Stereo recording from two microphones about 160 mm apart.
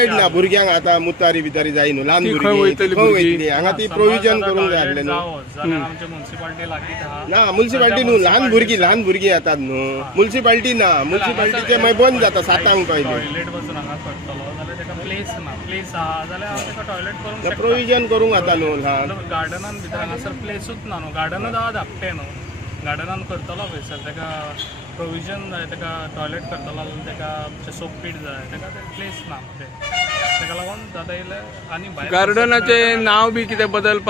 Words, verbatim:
भुरग्यांक आतां मुतारी बितारी जाय न्हू, ल्हान भुरगीं खंय वयतलीं, हांगा ती प्रोविजन करूंक जाय आसलें न्हू. ना म्युन्सिपाल्टी न्हू, ल्हान भुरगीं ल्हान भुरगीं येतात न्हू, म्युन्सिपाल्टी ना, म्युन्सिपाल्टीचे मागीर बंद जाता सातांक पयलीं. प्रोविजन करूंक जाता न्हू ल्हान गार्डनान भितर हांगासर प्लेसूच ना न्हू, गार्डन जावा धाकटें न्हू, गार्डनान करतलो खंयसर ताका प्रोविजन जाय, ताका टॉयलेट करतलो जाल्यार ताका सोकपीट जाय, ताका प्लेस ना ताका लागून जाता येयलें. आनी गार्डनाचें नांव बी कितें बदलपाक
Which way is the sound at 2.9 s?
65° right (ahead or behind).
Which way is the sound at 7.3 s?
65° right (ahead or behind).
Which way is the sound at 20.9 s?
5° right (ahead or behind).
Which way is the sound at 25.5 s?
10° right (ahead or behind).